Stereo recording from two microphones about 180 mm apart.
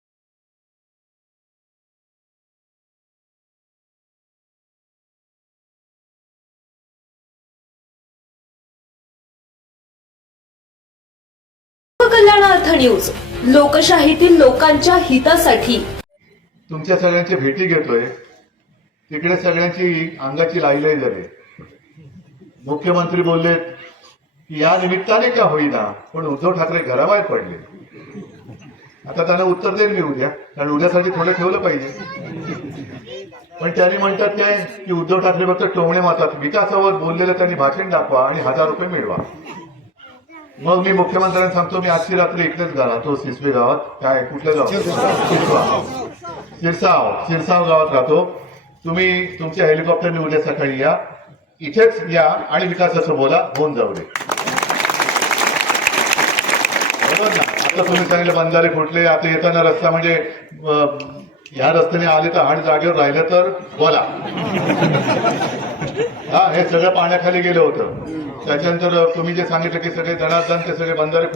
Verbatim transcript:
कल्याणार्थ news, लोकशाहीतील लोकांच्या हितासाठी. तुमच्या सगळ्यांच्या भेटी घेतोय. तिकडे सगळ्यांची अंगाची लाईलाई झाली. मुख्यमंत्री बोलले की या निमित्ताने का होईना पण उद्धव ठाकरे घराबाहेर पडले. आता त्यांना उत्तर देईल मी उद्या, कारण उद्यासाठी थोडं ठेवलं पाहिजे. पण त्यांनी म्हणतात काय की उद्धव ठाकरे फक्त टोमणे मारतात. विकासावर बोललेलं त्यांनी भाषण दाखवा आणि हजार रुपये मिळवा. मग मी मुख्यमंत्र्यांना सांगतो मी आजची रात्री इकडेच राहतो सिसवे गावात. काय कुठल्या गावात? सिरसाव सिरसाव गावात राहतो. तुम्ही तुमच्या हेलिकॉप्टरने उद्या सकाळी या, इथेच या आणि विकासाचं बोला, होऊन जाऊ दे. बरोबर ना? आता तुम्ही सांगितलं बंधारे फुटले, आता येताना रस्ता म्हणजे ह्या रस्त्याने आले तर आणि जागेवर राहिलं तर बोला. हा, हे सगळं पाण्याखाली गेलं होतं. त्याच्यानंतर तुम्ही जे सांगितलं की सगळे जनार्दन ते सगळे बंधारे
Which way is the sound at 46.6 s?
30° right (ahead or behind).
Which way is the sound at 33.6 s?
25° right (ahead or behind).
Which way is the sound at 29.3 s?
30° right (ahead or behind).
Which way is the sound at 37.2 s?
25° right (ahead or behind).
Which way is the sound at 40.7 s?
25° right (ahead or behind).